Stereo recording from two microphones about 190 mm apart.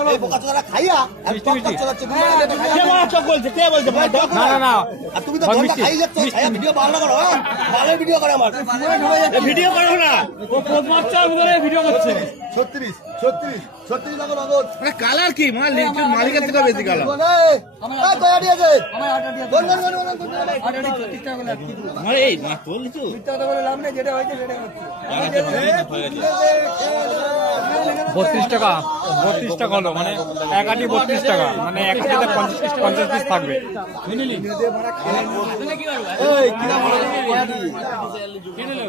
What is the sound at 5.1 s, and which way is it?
Speech, 45° right (ahead or behind).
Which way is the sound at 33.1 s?
5° right (ahead or behind).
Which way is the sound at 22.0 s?
45° left (ahead or behind).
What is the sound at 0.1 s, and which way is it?
Speech, 45° right (ahead or behind).